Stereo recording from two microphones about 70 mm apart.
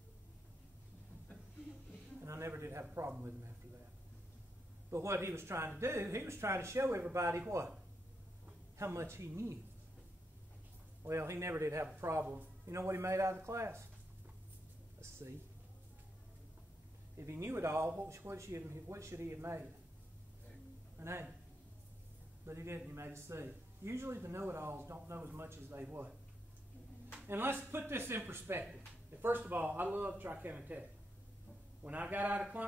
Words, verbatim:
And I never did have a problem with him after that. But what he was trying to do, he was trying to show everybody what? How much he knew. Well, he never did have a problem. You know what he made out of the class? A C. If he knew it all, what, what, should, what should he have made? An A. But he didn't. He made a C. Usually the know-it-alls don't know as much as they would. And let's put this in perspective. First of all, I love Tri-County Tech. When I got out of Clemson,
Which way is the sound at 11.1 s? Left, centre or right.
Right.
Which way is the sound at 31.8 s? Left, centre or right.
Right.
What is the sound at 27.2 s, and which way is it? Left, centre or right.
A man's voice, right.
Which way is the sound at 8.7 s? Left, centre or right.
Right.